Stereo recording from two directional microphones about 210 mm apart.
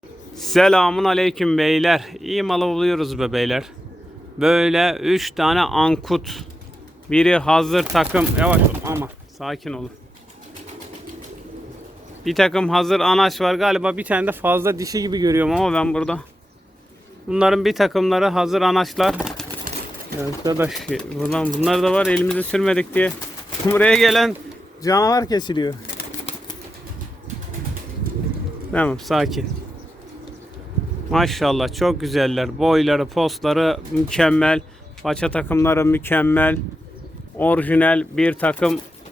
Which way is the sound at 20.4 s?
15° right (ahead or behind).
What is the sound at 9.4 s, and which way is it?
A man's voice, centre (ahead or behind).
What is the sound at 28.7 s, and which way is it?
Speech, 5° left (ahead or behind).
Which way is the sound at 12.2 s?
Centre (ahead or behind).